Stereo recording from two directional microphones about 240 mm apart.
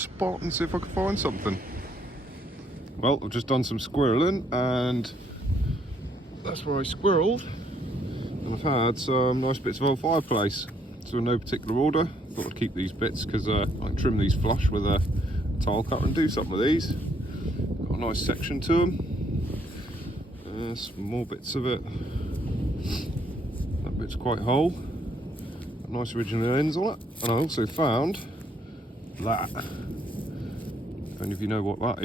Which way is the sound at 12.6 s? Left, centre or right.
Right.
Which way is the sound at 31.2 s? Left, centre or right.
Left.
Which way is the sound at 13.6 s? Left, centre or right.
Left.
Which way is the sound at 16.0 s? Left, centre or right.
Left.